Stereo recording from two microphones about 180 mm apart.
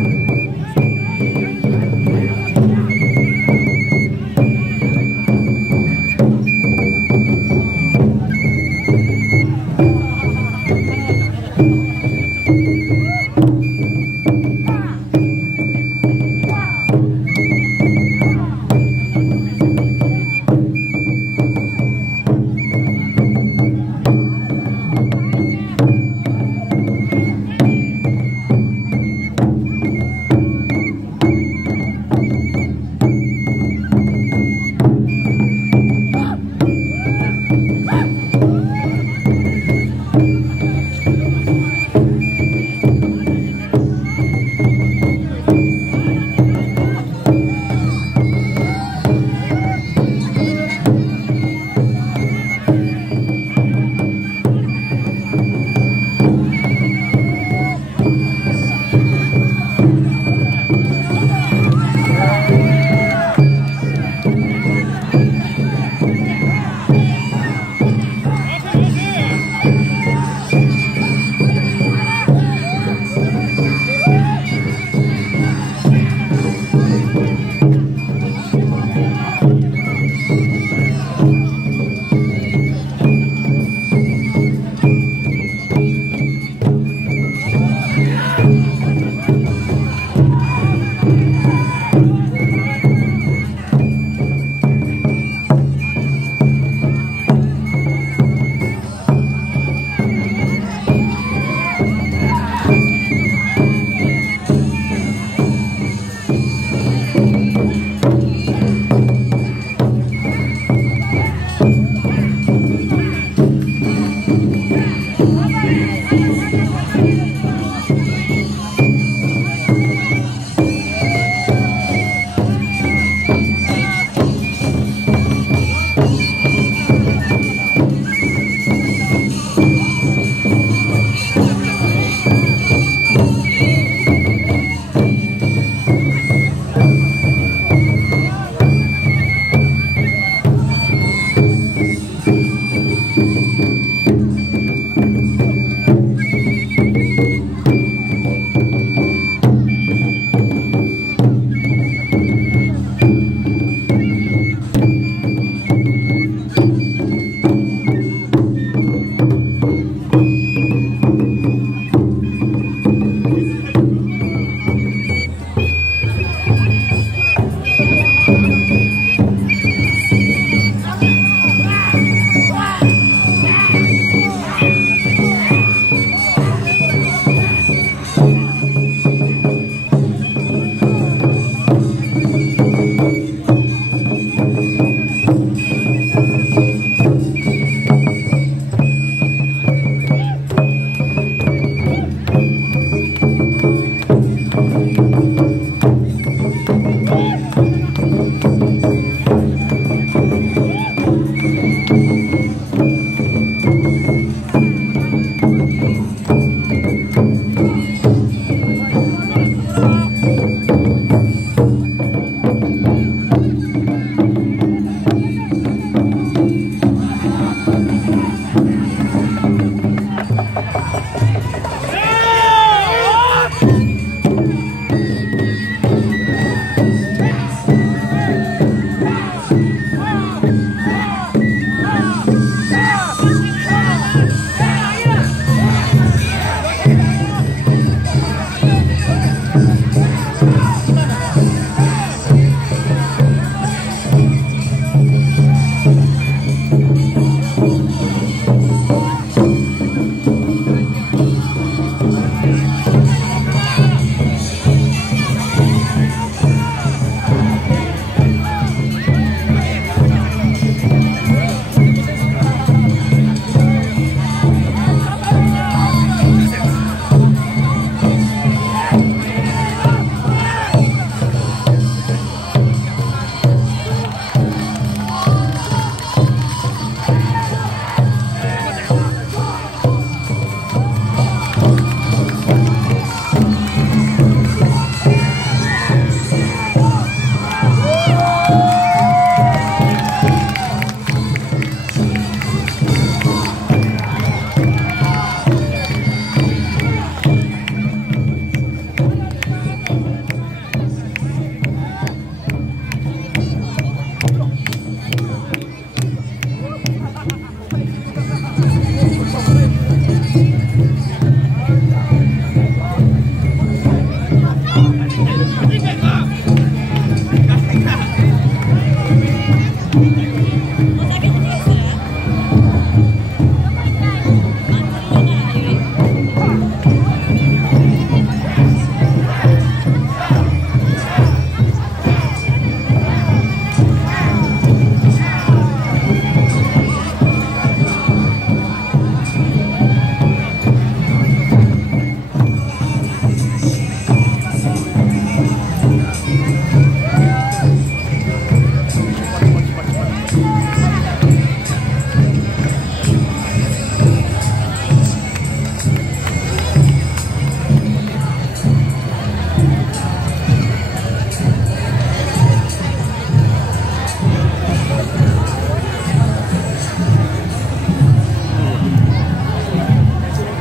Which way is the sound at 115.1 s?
30° left (ahead or behind).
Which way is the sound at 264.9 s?
30° left (ahead or behind).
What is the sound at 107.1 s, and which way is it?
Music, 5° left (ahead or behind).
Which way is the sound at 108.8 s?
5° left (ahead or behind).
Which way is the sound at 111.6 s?
20° left (ahead or behind).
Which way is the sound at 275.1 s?
25° left (ahead or behind).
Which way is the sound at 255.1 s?
35° left (ahead or behind).